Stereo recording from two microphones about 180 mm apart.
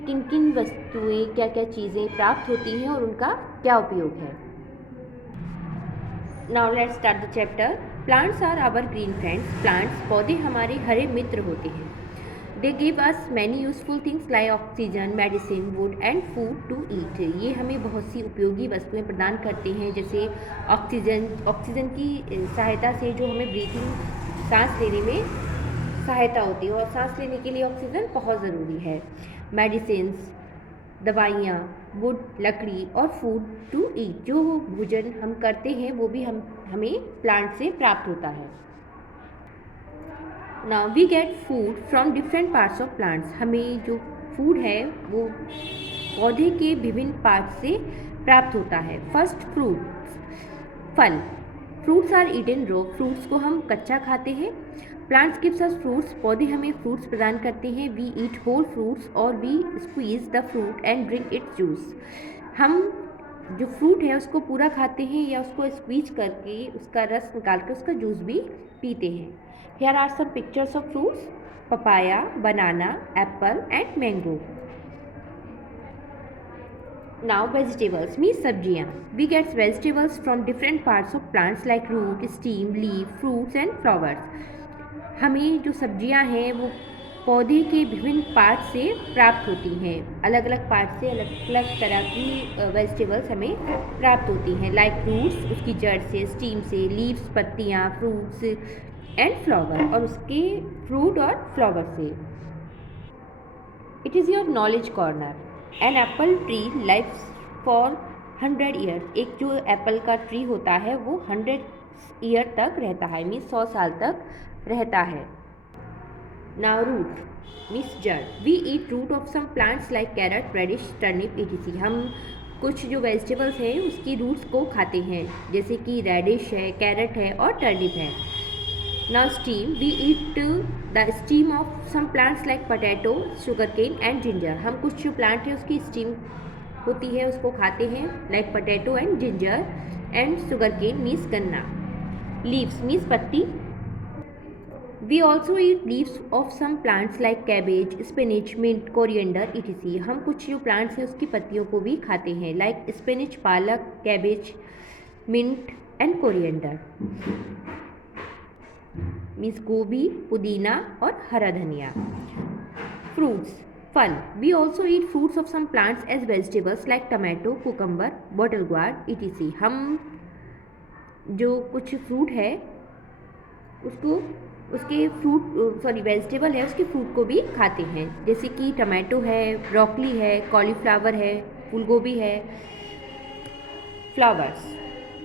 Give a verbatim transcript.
किन किन वस्तुएं, क्या क्या चीज़ें प्राप्त होती हैं और उनका क्या उपयोग है। Now let's start the chapter. Plants are our green friends. Plants, पौधे हमारे हरे मित्र होते हैं। They give us many useful things like oxygen, medicine, would and food to eat. ये हमें बहुत सी उपयोगी वस्तुएं प्रदान करते हैं, जैसे ऑक्सीजन। ऑक्सीजन की सहायता से जो हमें ब्रीथिंग, सांस लेने में सहायता होती है, और सांस लेने के लिए ऑक्सीजन बहुत ज़रूरी है। मेडिसिन्स, दवाइयाँ, वुड, लकड़ी, और फूड टू ईट, जो भोजन हम करते हैं वो भी हम हमें प्लांट से प्राप्त होता है। Now we get food from different parts of plants. हमें जो फूड है वो पौधे के विभिन्न पार्ट से प्राप्त होता है। फर्स्ट, फ्रूट्स, फल। Fruits are eaten raw. Fruits को हम कच्चा खाते हैं। Plants gives us fruits. पौधे हमें फ्रूट्स प्रदान करते हैं। वी ईट होल फ्रूट्स और we squeeze the fruit and drink it's juice. हम जो फ्रूट है उसको पूरा खाते हैं या उसको स्क्वीज करके उसका रस निकाल कर उसका जूस भी पीते हैं। Here are some pictures of fruits: papaya, banana, apple and mango. Now vegetables means सब्जियाँ. We get vegetables from different parts of plants like root, stem, leaf, fruits and flowers. हमें जो सब्जियाँ हैं वो पौधे के विभिन्न पार्ट से प्राप्त होती हैं। अलग अलग पार्ट से अलग अलग तरह की वेजिटेबल्स हमें प्राप्त होती हैं, लाइक रूट्स, उसकी जड़ से, स्टीम से, लीव्स, पत्तियाँ, फ्रूट्स एंड फ्लावर, और उसके फ्रूट और फ्लावर से। It is your knowledge corner. An apple tree lives for hundred years. एक जो एप्पल का ट्री होता है वो हंड्रेड ईयर तक रहता है, मीन्स सौ साल तक रहता है। नाउ रूट मीन्स जड़। We eat root of some plants like carat, reddish, turnip etc.. हम कुछ जो वेजिटेबल्स हैं उसकी रूट्स को खाते हैं, जैसे कि रेडिश है, कैरेट है और टर्निप है। Now steam, we eat the steam of some plants like potato, sugarcane and ginger. हम कुछ जो प्लांट है उसकी स्टीम होती है उसको खाते हैं, like potato and ginger and sugarcane means गन्ना। Leaves means पत्ती। We also eat leaves of some plants like cabbage, spinach, mint, coriander et cetera. हम कुछ जो प्लांट्स हैं उसकी पत्तियों को भी खाते हैं, like spinach, पालक, cabbage, mint and coriander means गोभी, पुदीना और हरा धनिया। फ्रूट्स, फल। We also eat fruits of some plants as vegetables like tomato, cucumber, bottle gourd etc.. हम जो कुछ फ्रूट है उसको उसके फ्रूट सॉरी वेजिटेबल है उसके फ्रूट को भी खाते हैं, जैसे कि टमाटो है, ब्रोकली है, कॉलीफ्लावर है, फूलगोभी है। फ्लावर्स,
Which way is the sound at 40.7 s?
45° right (ahead or behind).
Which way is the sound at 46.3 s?
55° right (ahead or behind).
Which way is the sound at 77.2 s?
35° right (ahead or behind).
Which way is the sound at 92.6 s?
50° right (ahead or behind).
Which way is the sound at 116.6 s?
40° right (ahead or behind).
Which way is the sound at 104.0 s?
35° right (ahead or behind).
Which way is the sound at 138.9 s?
60° right (ahead or behind).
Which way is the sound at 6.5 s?
35° right (ahead or behind).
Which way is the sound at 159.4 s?
55° right (ahead or behind).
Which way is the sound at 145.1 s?
50° right (ahead or behind).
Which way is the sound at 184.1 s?
40° right (ahead or behind).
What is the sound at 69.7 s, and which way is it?
A woman's voice, 35° right (ahead or behind).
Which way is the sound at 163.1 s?
45° right (ahead or behind).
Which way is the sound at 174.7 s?
50° right (ahead or behind).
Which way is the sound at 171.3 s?
60° right (ahead or behind).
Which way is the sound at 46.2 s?
55° right (ahead or behind).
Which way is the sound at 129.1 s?
50° right (ahead or behind).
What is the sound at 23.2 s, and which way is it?
A woman's voice, 45° right (ahead or behind).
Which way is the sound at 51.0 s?
55° right (ahead or behind).